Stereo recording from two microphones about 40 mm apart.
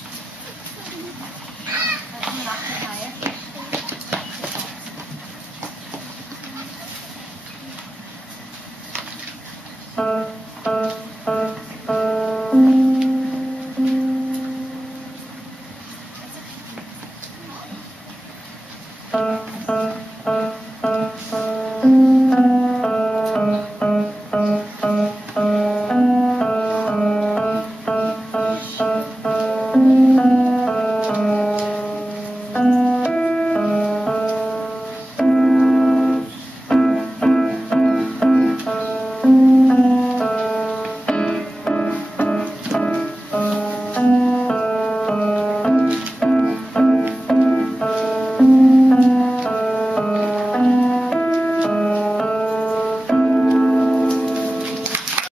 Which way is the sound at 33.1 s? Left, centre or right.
Left.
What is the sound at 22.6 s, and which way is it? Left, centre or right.
Music, centre.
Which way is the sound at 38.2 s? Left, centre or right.
Left.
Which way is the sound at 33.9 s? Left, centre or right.
Centre.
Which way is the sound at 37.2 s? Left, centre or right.
Centre.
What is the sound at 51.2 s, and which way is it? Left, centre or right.
Keyboard, left.